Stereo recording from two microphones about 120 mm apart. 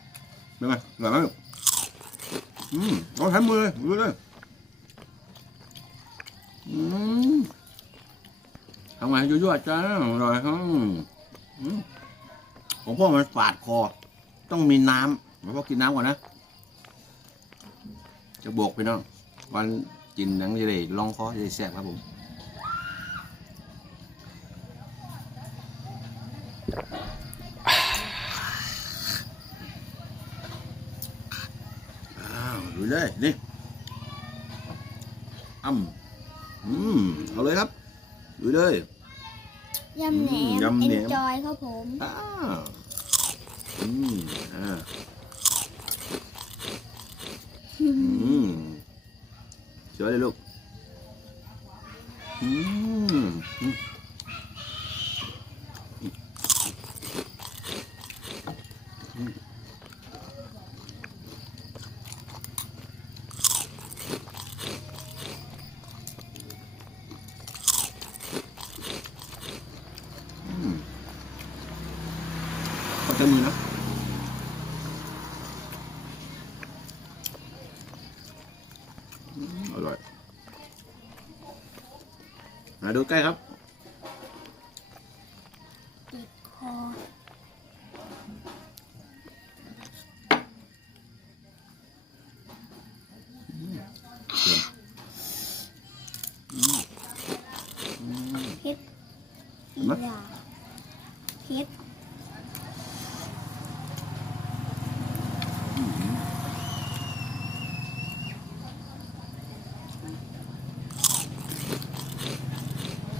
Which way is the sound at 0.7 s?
20° right (ahead or behind).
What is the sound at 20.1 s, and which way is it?
Speech, 20° right (ahead or behind).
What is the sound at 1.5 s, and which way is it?
Crunch, centre (ahead or behind).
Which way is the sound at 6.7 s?
25° right (ahead or behind).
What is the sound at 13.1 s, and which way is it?
Speech, 20° right (ahead or behind).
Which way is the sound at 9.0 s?
20° right (ahead or behind).